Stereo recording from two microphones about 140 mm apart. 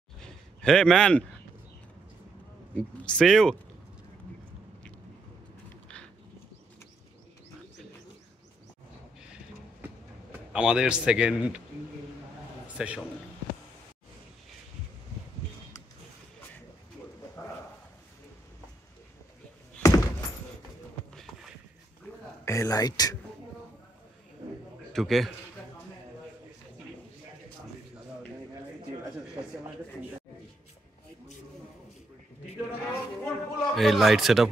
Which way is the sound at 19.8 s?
25° left (ahead or behind).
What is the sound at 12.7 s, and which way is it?
A man's voice, 10° right (ahead or behind).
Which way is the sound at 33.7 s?
Centre (ahead or behind).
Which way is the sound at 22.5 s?
20° left (ahead or behind).